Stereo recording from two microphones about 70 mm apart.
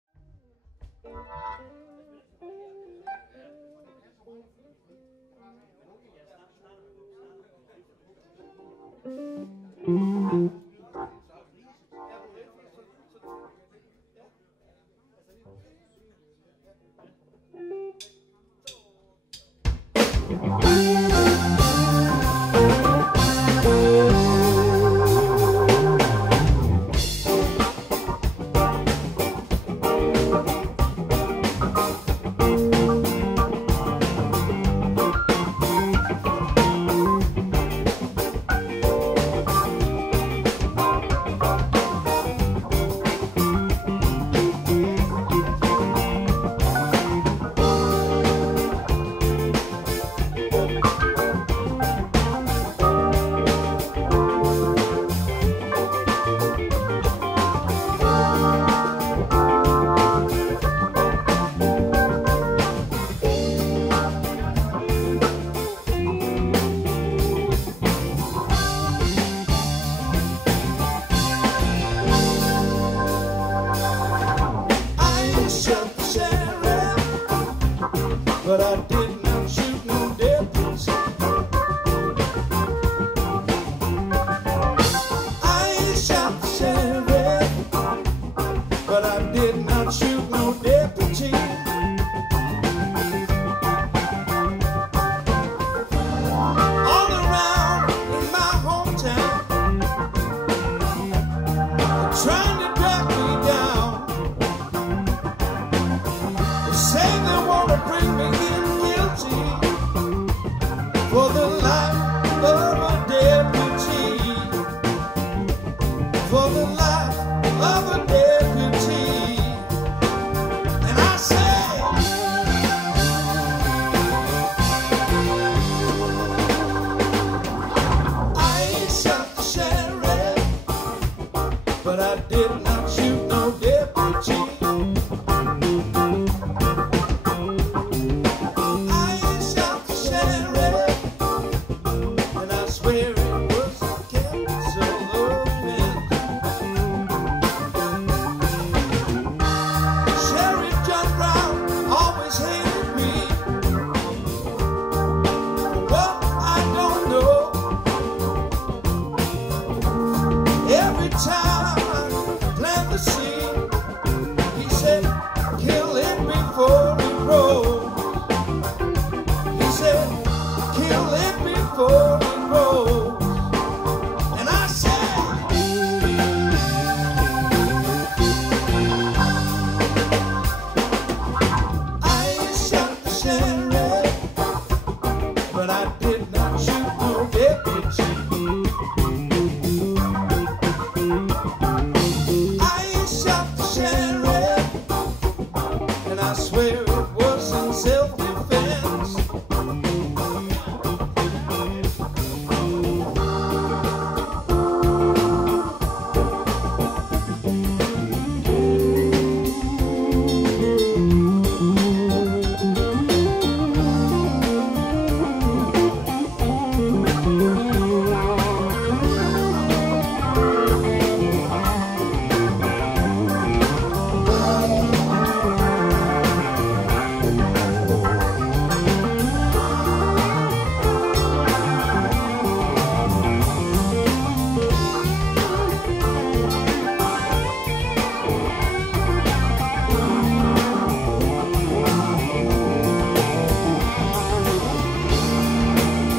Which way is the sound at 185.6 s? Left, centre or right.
Right.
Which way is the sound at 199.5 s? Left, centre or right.
Centre.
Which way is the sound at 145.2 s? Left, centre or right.
Right.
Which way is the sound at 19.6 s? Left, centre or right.
Centre.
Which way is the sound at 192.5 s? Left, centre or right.
Right.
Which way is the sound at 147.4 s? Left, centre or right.
Centre.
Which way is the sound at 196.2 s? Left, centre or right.
Right.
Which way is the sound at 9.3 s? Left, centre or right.
Centre.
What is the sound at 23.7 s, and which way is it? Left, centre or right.
Music, right.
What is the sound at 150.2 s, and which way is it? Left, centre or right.
Music, right.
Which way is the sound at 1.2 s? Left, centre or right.
Right.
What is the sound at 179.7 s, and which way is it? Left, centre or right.
Drum, centre.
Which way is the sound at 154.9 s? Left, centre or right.
Right.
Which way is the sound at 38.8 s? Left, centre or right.
Centre.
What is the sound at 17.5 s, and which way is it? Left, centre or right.
Music, right.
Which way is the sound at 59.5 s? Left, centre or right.
Right.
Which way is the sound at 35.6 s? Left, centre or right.
Right.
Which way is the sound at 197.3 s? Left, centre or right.
Right.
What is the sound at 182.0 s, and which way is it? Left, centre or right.
Music, right.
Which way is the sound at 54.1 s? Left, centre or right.
Right.